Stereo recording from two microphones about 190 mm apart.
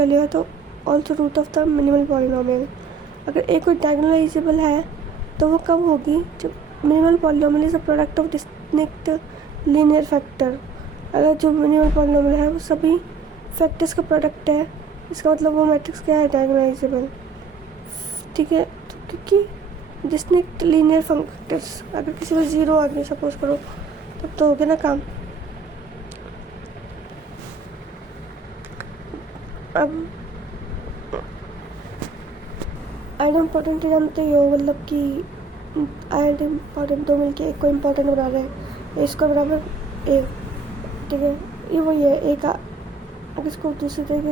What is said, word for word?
लिया तो also root of the minimal polynomial. अगर ए कोई डायगोनलाइजेबल है तो वो कब होगी, जब minimal polynomial is a product of distinct linear factor. अगर जो मिनिमल पॉलिनोमियल है वो सभी फैक्टर्स का प्रोडक्ट है, इसका मतलब वो मैट्रिक्स क्या है, डायगोनलाइजेबल। ठीक है, तो क्योंकि डिस्टिंक्ट लीनियर फैक्टर्स, अगर किसी में ज़ीरो आ गया सपोज करो तब तो हो गया ना काम। अब आइडेम्पोटेंट जानते हो, मतलब कि आइडेम्पोटेंट दो मिलके एक को इम्पोर्टेंट बना रहे हैं, इसको बराबर ए। ठीक है, ये वही है ए का, अगर इसको दूसरी तरीके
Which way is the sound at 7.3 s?
20° right (ahead or behind).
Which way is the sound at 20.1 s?
20° right (ahead or behind).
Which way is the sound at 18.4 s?
20° right (ahead or behind).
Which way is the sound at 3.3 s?
25° right (ahead or behind).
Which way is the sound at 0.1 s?
25° right (ahead or behind).